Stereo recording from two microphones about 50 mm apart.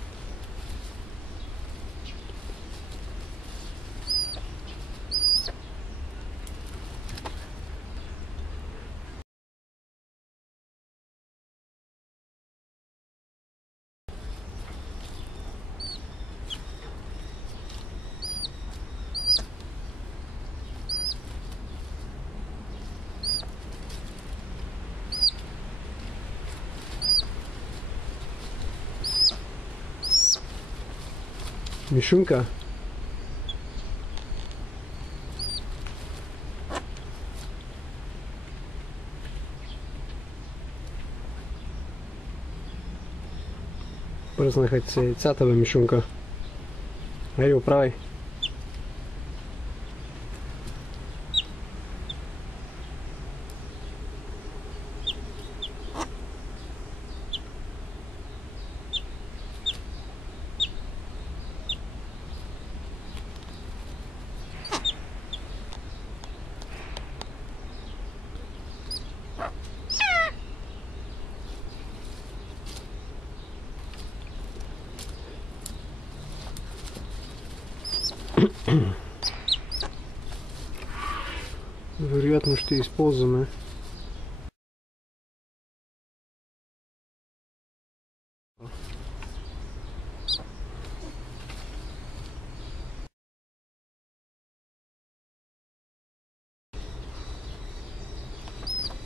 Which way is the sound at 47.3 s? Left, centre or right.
Left.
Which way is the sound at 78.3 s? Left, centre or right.
Left.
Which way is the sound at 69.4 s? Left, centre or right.
Centre.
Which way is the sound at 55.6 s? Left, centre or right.
Centre.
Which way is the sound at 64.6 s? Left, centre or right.
Centre.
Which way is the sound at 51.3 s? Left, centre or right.
Centre.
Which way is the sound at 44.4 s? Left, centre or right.
Left.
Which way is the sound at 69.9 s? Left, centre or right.
Centre.